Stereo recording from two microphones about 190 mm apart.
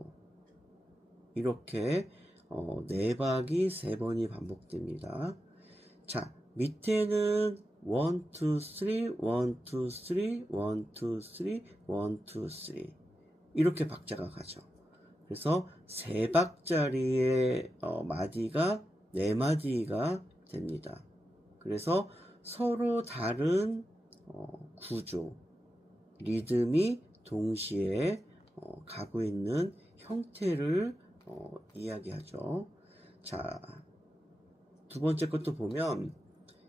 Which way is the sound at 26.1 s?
30° right (ahead or behind).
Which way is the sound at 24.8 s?
30° right (ahead or behind).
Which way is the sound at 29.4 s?
30° right (ahead or behind).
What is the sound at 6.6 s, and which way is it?
Speech, 30° right (ahead or behind).